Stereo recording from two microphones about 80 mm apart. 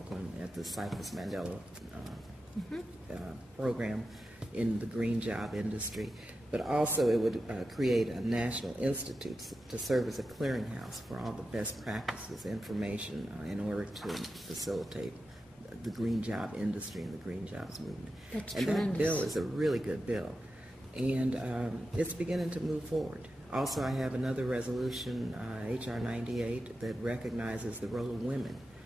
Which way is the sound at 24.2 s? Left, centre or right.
Centre.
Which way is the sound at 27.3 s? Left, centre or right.
Centre.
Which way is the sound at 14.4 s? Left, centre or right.
Centre.